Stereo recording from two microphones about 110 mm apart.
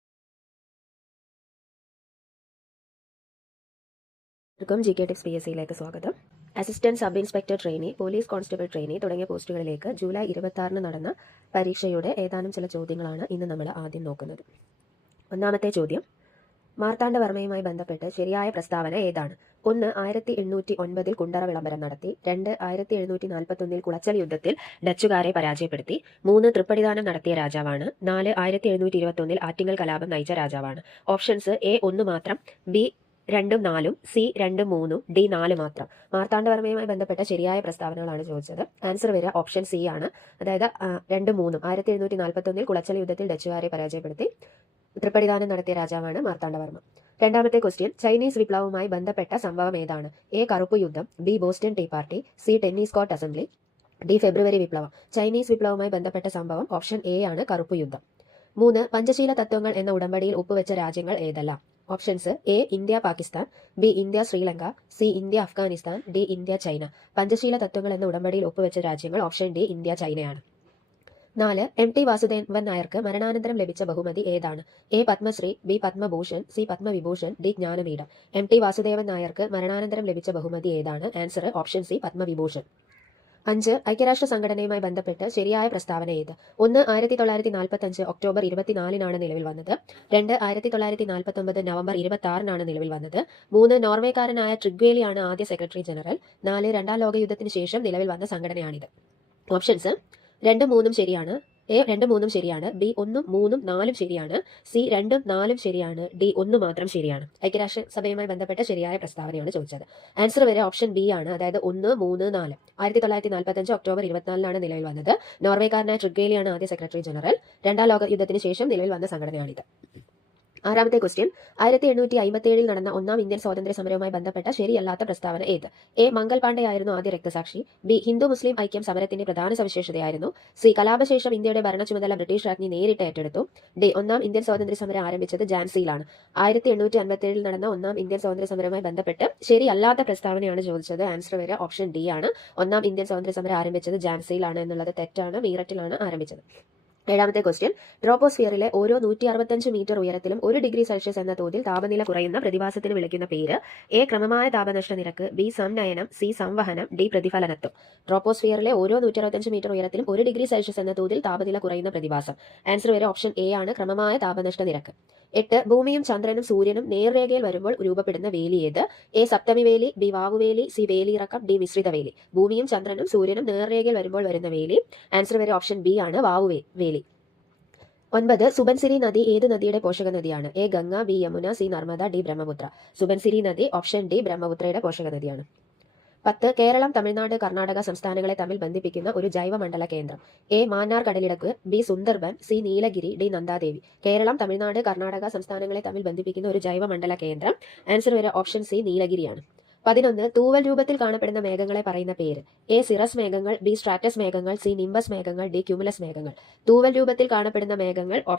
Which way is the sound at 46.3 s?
30° left (ahead or behind).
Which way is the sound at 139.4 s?
40° left (ahead or behind).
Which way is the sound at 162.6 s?
70° left (ahead or behind).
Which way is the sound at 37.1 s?
40° left (ahead or behind).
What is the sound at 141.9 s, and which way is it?
A woman's voice, 45° left (ahead or behind).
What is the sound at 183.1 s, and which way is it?
A woman's voice, 60° left (ahead or behind).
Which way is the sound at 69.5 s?
35° left (ahead or behind).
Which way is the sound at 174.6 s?
55° left (ahead or behind).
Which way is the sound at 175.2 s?
35° left (ahead or behind).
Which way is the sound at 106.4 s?
70° left (ahead or behind).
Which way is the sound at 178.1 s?
30° left (ahead or behind).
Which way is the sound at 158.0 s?
40° left (ahead or behind).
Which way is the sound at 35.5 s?
30° left (ahead or behind).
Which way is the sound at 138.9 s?
55° left (ahead or behind).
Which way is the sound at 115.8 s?
40° left (ahead or behind).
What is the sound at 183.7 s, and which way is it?
A woman's voice, 35° left (ahead or behind).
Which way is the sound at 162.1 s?
50° left (ahead or behind).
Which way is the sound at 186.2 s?
30° left (ahead or behind).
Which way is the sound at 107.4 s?
40° left (ahead or behind).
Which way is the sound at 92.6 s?
45° left (ahead or behind).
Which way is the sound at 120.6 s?
30° left (ahead or behind).